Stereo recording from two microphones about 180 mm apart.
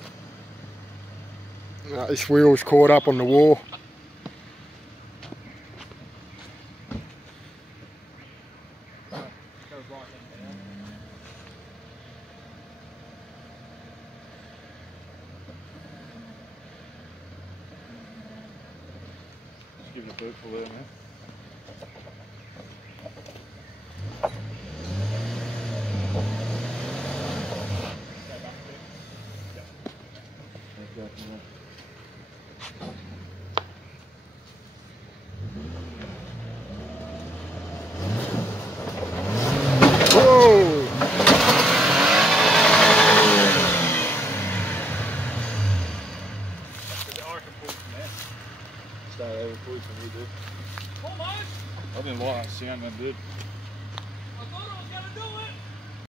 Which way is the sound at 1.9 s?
Centre (ahead or behind).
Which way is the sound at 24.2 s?
Centre (ahead or behind).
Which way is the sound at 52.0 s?
40° right (ahead or behind).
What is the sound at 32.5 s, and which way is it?
Vehicle, 5° left (ahead or behind).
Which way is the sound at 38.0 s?
10° left (ahead or behind).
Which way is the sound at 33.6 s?
25° right (ahead or behind).